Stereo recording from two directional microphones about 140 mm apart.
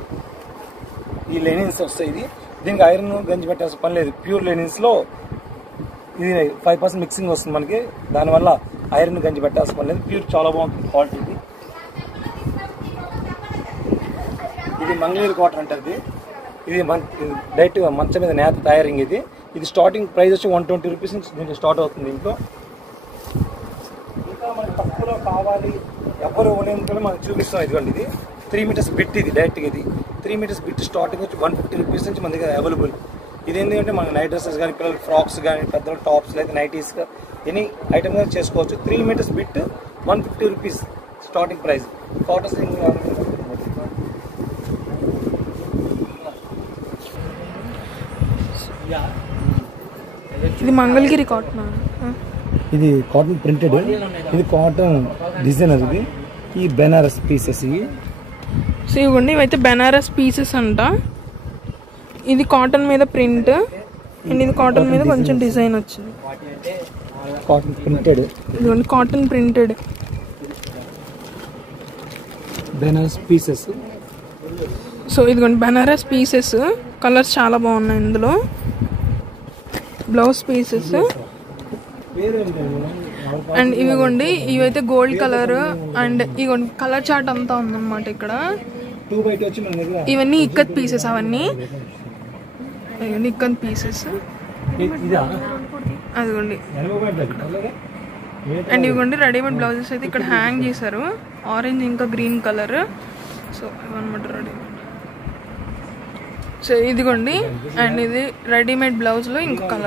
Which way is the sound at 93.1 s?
Centre (ahead or behind).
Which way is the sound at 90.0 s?
Centre (ahead or behind).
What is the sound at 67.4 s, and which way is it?
Speech, 65° right (ahead or behind).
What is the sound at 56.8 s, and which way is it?
Speech, 60° right (ahead or behind).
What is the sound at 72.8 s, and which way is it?
Speech, 30° right (ahead or behind).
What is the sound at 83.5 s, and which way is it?
Speech, centre (ahead or behind).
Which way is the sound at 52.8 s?
55° right (ahead or behind).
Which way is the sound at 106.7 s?
25° left (ahead or behind).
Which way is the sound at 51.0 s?
5° right (ahead or behind).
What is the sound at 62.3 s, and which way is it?
A woman's voice, 10° left (ahead or behind).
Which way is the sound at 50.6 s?
10° left (ahead or behind).